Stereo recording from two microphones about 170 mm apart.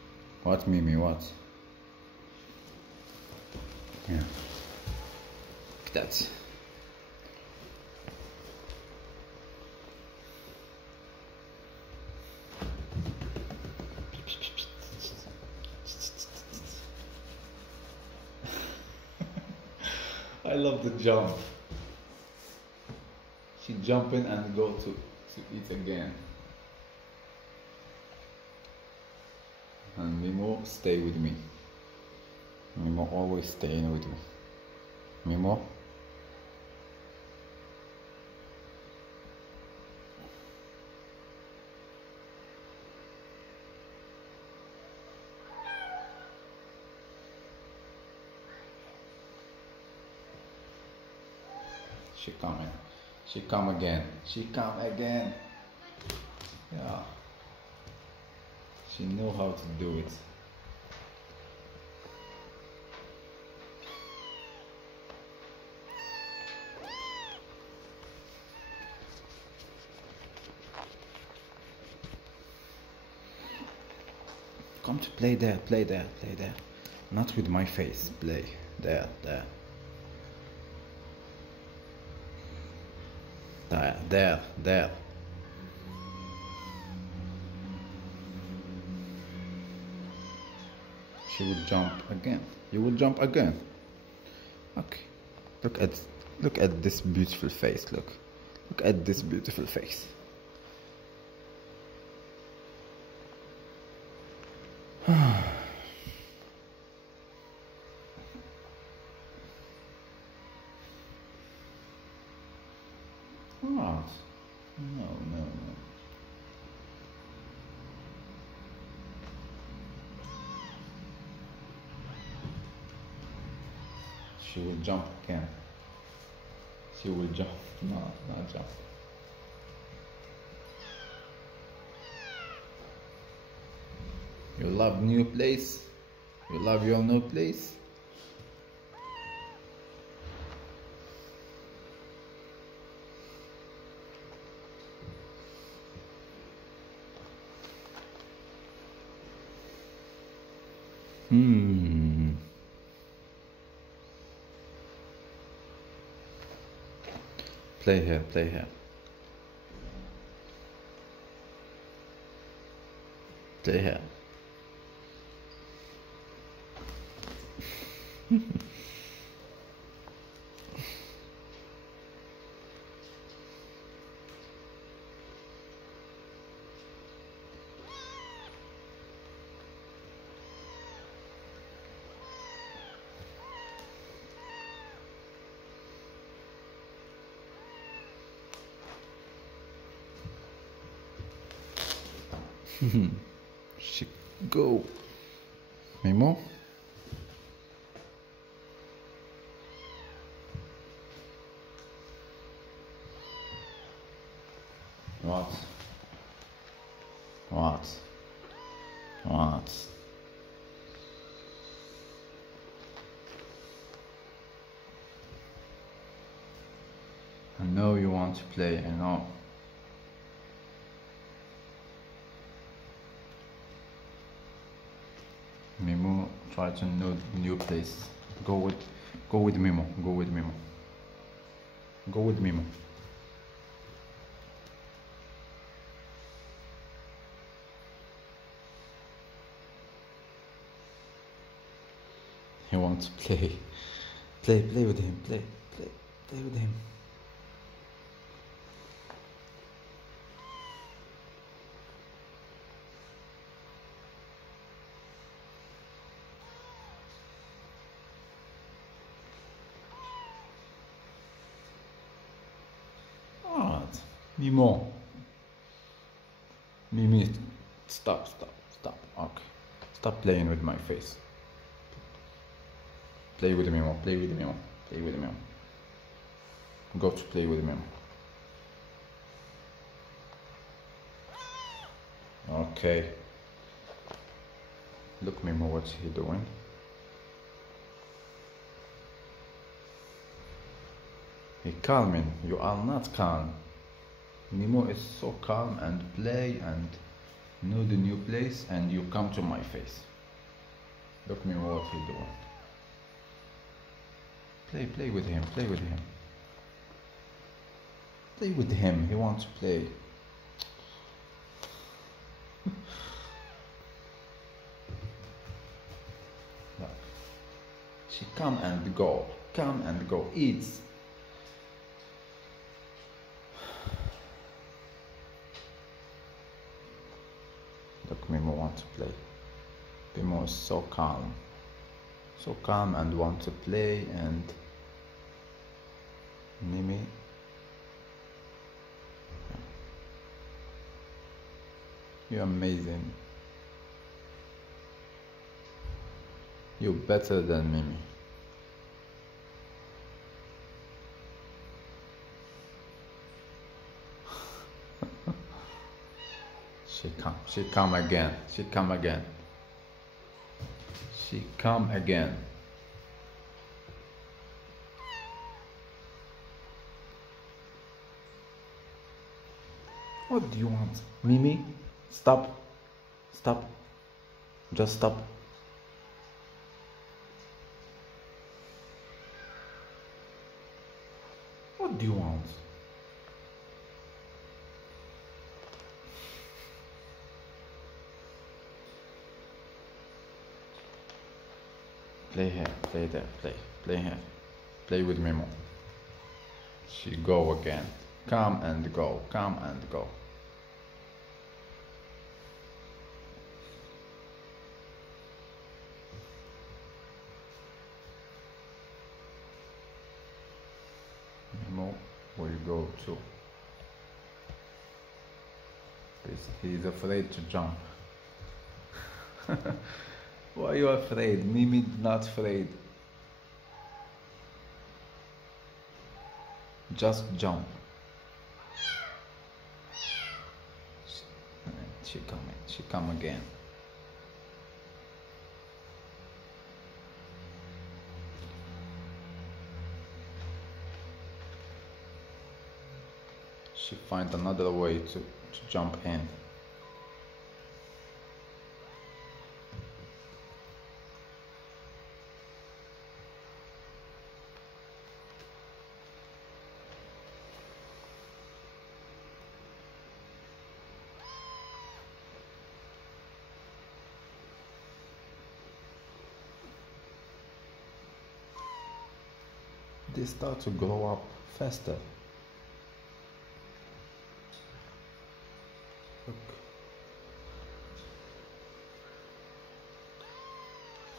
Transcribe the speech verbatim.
What, Mimi, what? Yeah. Look at that. I love the jump. She jump in and go to, to eat again. And Mimo stay with me. Mimo always staying with me. Mimo. She coming. She come again. She come again. Yeah. She know how to do it. Come to play there, play there, play there. Not with my face. Play there, there. There, there, there. She will jump again. You will jump again. Okay. Look at look at this beautiful face. Look. Look at this beautiful face. What? No, no, no. She will jump again. She will jump. No, not jump. You love new place? You love your new place? Hmm. Play here, play here. Play here. She go. Mimo. What? What? What? I know you want to play, I know. Mimo, try to know new place. Go with, go with Mimo. Go with Mimo. Go with Mimo. He wants to play. Play, play with him. Play, play, play with him. От. Мимо. Mimi, stop, stop, stop. Okay. Stop playing with my face. Play with Mimo, play with Mimo, play with Mimo. Go to play with Mimo. Okay. Look, Mimo, what's he doing? He calming. You are not calm. Mimo is so calm and play and know the new place, and you come to my face. Look, Mimo, what he doing. Play, play with him, play with him. Play with him, he wants to play. Look. She come and go, come and go, eats. Look, Mimo wants to play. Mimo is so calm. So calm and want to play, and Mimi. You're amazing. You're better than Mimi. She come, she come again, she come again. She come again. What do you want? Mimi, stop, stop, just stop. What do you want? Play here, play there, play, play here. Play with Mimo. She go again. Come and go, come and go. Mimo will go too. He's afraid to jump. Why are you afraid? Mimi not afraid. Just jump. She come in. She come again. She find another way to, to jump in. They start to grow up faster. Look.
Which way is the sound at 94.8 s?
60° right (ahead or behind).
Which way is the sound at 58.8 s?
40° right (ahead or behind).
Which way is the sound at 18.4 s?
45° right (ahead or behind).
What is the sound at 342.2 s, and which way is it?
Speech, 20° left (ahead or behind).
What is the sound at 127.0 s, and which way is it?
Speech, 35° right (ahead or behind).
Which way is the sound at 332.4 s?
20° left (ahead or behind).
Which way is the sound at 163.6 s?
65° right (ahead or behind).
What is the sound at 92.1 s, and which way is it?
Speech, 65° right (ahead or behind).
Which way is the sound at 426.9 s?
Centre (ahead or behind).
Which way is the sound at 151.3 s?
60° right (ahead or behind).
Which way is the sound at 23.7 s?
45° right (ahead or behind).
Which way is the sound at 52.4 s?
40° right (ahead or behind).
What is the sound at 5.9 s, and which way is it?
Speech, 65° right (ahead or behind).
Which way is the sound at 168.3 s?
65° right (ahead or behind).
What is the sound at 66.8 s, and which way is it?
Cat, centre (ahead or behind).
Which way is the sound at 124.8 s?
45° right (ahead or behind).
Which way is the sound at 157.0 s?
70° right (ahead or behind).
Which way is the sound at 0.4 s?
60° right (ahead or behind).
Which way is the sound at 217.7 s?
5° left (ahead or behind).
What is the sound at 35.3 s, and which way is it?
Speech, 30° right (ahead or behind).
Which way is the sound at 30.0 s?
25° right (ahead or behind).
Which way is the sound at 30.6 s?
45° right (ahead or behind).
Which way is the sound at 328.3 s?
20° left (ahead or behind).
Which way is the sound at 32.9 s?
30° right (ahead or behind).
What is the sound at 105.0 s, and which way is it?
Gasp, 55° right (ahead or behind).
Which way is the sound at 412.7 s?
25° right (ahead or behind).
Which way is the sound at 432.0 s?
Centre (ahead or behind).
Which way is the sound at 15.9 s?
45° right (ahead or behind).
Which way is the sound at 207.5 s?
25° left (ahead or behind).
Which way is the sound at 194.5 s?
65° right (ahead or behind).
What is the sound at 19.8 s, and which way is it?
Gasp, 45° right (ahead or behind).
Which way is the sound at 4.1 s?
65° right (ahead or behind).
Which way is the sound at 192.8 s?
60° right (ahead or behind).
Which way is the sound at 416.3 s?
10° right (ahead or behind).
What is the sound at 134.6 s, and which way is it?
Speech, 65° right (ahead or behind).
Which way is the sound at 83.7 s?
70° right (ahead or behind).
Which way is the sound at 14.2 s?
40° right (ahead or behind).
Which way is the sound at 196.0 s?
70° right (ahead or behind).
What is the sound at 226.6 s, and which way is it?
Speech, 5° left (ahead or behind).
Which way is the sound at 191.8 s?
10° right (ahead or behind).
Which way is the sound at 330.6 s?
20° left (ahead or behind).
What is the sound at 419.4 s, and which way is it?
Speech, 10° right (ahead or behind).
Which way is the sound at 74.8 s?
65° right (ahead or behind).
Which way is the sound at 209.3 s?
35° left (ahead or behind).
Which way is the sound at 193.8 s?
70° right (ahead or behind).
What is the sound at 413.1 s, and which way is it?
Speech, 15° right (ahead or behind).